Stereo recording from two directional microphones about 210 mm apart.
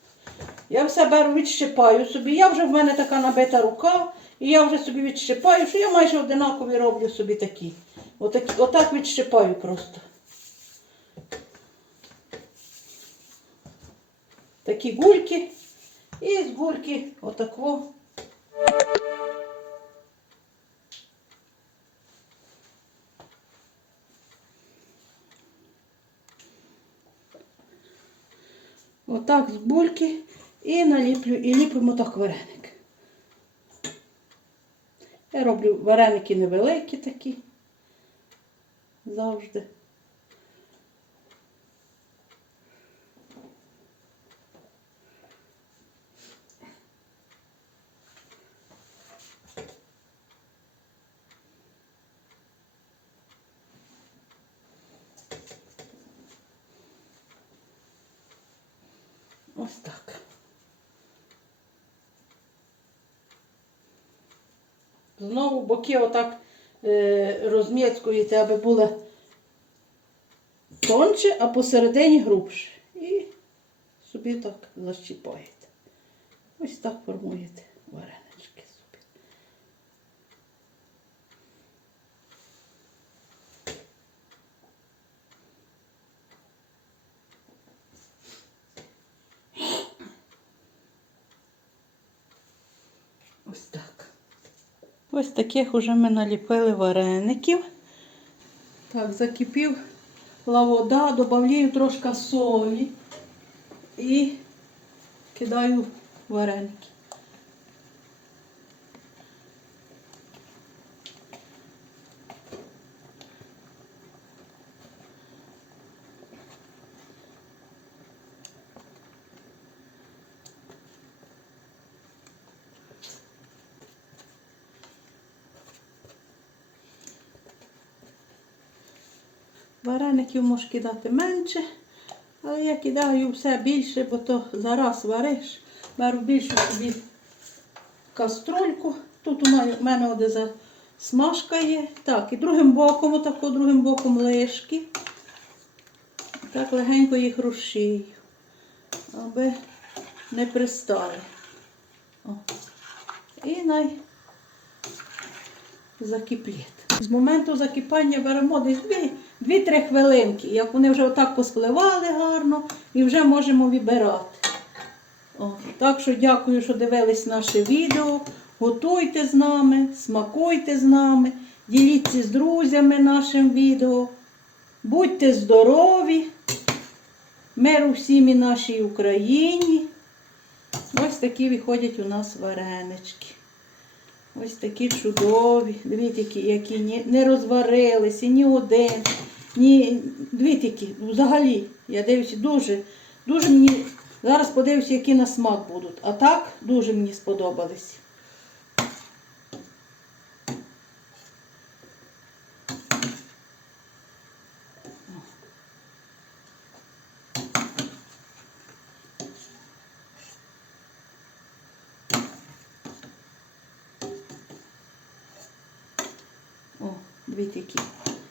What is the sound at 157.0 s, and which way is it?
Speech, 55° left (ahead or behind).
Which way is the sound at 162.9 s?
30° left (ahead or behind).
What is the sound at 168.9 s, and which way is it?
Speech, 30° left (ahead or behind).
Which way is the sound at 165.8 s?
35° left (ahead or behind).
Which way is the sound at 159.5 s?
30° left (ahead or behind).